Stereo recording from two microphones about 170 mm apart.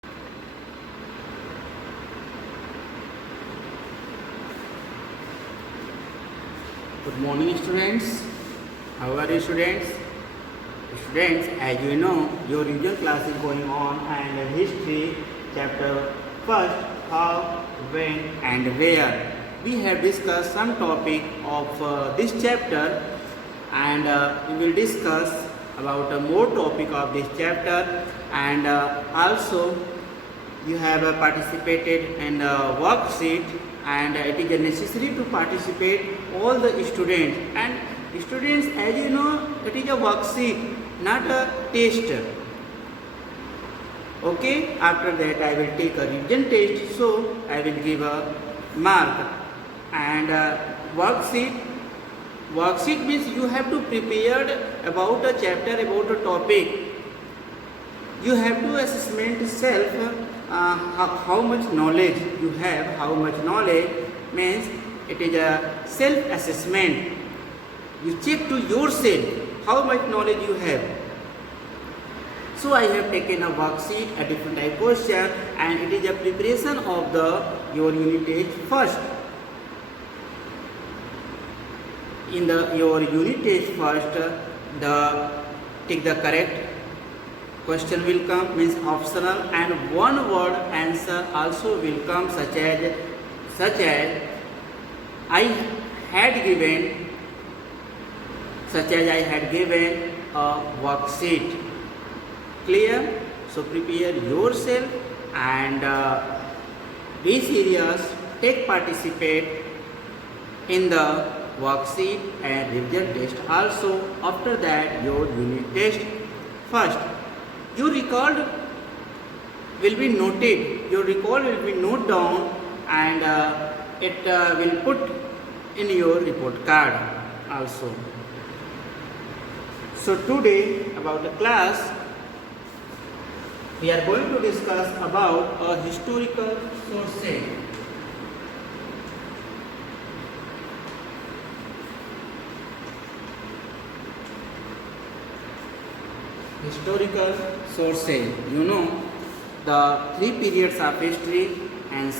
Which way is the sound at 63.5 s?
10° left (ahead or behind).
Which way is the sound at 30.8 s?
20° left (ahead or behind).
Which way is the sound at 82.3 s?
10° left (ahead or behind).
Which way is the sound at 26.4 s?
Centre (ahead or behind).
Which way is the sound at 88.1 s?
Centre (ahead or behind).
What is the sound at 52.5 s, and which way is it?
Speech, centre (ahead or behind).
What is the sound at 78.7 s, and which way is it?
A man's voice, 20° left (ahead or behind).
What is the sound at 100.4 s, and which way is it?
A man's voice, centre (ahead or behind).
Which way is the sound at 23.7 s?
25° left (ahead or behind).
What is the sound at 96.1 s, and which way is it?
A man's voice, 10° left (ahead or behind).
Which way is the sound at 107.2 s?
25° left (ahead or behind).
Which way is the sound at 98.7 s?
10° left (ahead or behind).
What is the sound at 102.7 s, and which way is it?
A man's voice, centre (ahead or behind).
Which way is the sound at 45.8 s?
20° left (ahead or behind).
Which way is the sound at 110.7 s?
Centre (ahead or behind).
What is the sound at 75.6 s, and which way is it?
A woman's voice, centre (ahead or behind).